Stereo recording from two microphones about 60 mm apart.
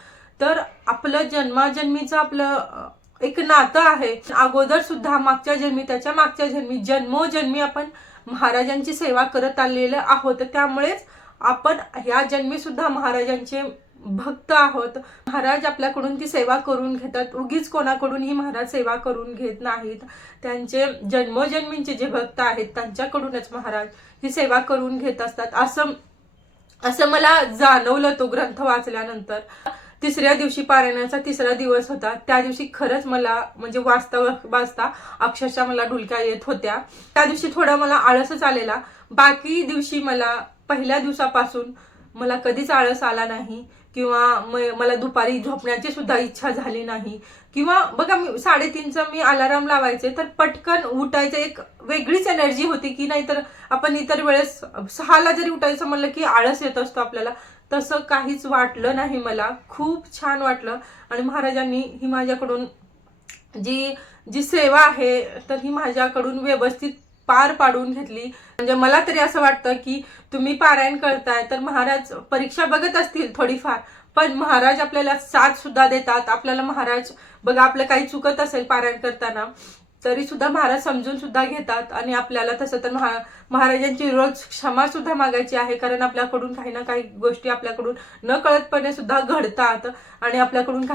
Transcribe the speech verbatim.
तर आपलं जन्माजन्मीचं आपलं एक नातं आहे. अगोदर सुद्धा मागच्या जन्मी, त्याच्या मागच्या जन्मी, जन्मोजन्मी आपण महाराजांची सेवा करत आलेले आहोत. त्यामुळेच आपण ह्या जन्मी सुद्धा महाराजांचे भक्त आहोत. महाराज आपल्याकडून ती सेवा करून घेतात. उगीच कोणाकडूनही महाराज सेवा करून घेत नाहीत. त्यांचे जन्मोजन्मींचे जे भक्त आहेत त्यांच्याकडूनच महाराज ही सेवा करून घेत असतात. असं असं मला जाणवलं तो ग्रंथ वाचल्यानंतर. तिसऱ्या दिवशी पारायणाचा तिसरा दिवस होता. त्या दिवशी खरंच मला म्हणजे वाचता वाचता अक्षरशः मला डुलक्या येत होत्या. त्या दिवशी थोडा मला आळसच आलेला. बाकी दिवशी मला पहिल्या दिवसापासून मला कधीच आळस आला नाही किंवा मला दुपारी झोपण्याची सुद्धा इच्छा झाली नाही. किंवा बघा मी साडेतीनचा मी अलाराम लावायचे तर पटकन उठायचं एक वेगळीच एनर्जी होती की नाहीतर आपण इतर वेळेस सहाला जरी उठायचं म्हणलं की आळस येत असतो आपल्याला. तसं काहीच वाटलं नाही मला. खूप छान वाटलं. आणि महाराजांनी ही माझ्याकडून जी जी सेवा आहे तर ही माझ्याकडून व्यवस्थित पार पाडून घेतली. म्हणजे मला तरी असं वाटतं की तुम्ही पारायण करताय तर महाराज परीक्षा बघत असतील थोडीफार, पण महाराज आपल्याला साथ सुद्धा देतात. आपल्याला महाराज बघा आपलं काही चुकत असेल पारायण करताना तरी सुद्धा महाराज समजून सुद्धा घेतात. आणि आपल्याला तसं तर महा महाराजांची रोज क्षमा सुद्धा मागायची आहे, कारण आपल्याकडून काही ना काही गोष्टी आपल्याकडून न कळतपणे सुद्धा घडतात आणि आपल्याकडून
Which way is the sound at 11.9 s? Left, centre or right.
Centre.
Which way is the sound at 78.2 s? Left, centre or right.
Centre.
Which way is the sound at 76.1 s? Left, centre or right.
Left.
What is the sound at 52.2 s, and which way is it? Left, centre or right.
A woman's voice, centre.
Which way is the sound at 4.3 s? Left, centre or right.
Centre.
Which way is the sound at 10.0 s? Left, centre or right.
Centre.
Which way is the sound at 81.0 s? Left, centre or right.
Centre.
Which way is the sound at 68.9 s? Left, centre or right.
Centre.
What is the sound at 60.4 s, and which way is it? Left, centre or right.
A woman's voice, centre.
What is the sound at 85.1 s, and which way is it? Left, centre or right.
A woman's voice, centre.